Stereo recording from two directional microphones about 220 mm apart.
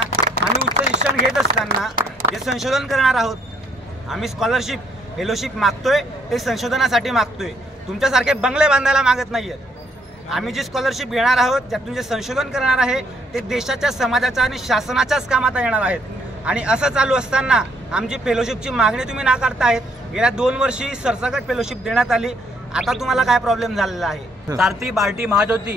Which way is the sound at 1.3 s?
Centre (ahead or behind).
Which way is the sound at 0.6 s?
50° right (ahead or behind).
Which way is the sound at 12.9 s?
Centre (ahead or behind).